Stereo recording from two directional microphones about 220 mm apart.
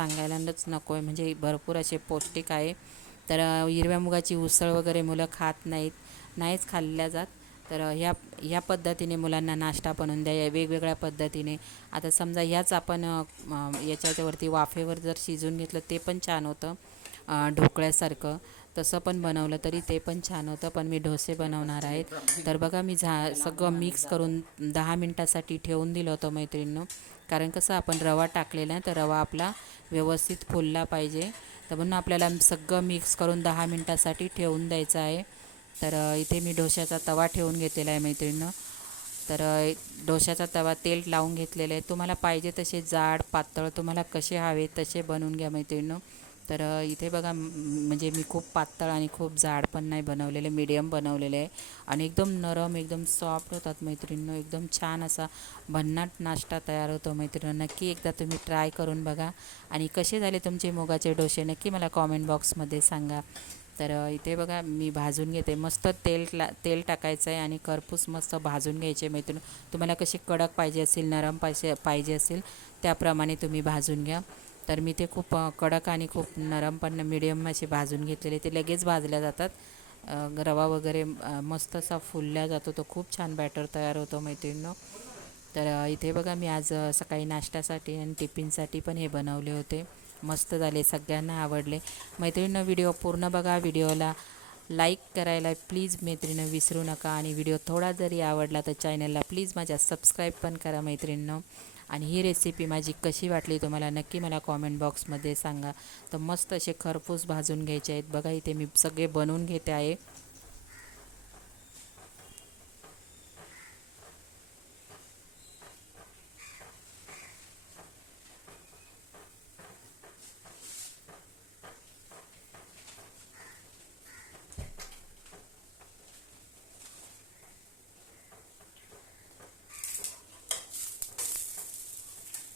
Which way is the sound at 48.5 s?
45° right (ahead or behind).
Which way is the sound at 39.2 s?
45° right (ahead or behind).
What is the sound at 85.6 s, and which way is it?
Speech, 45° right (ahead or behind).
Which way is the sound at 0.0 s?
45° right (ahead or behind).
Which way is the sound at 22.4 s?
45° right (ahead or behind).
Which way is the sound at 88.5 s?
45° right (ahead or behind).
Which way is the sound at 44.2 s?
45° right (ahead or behind).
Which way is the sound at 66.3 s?
45° right (ahead or behind).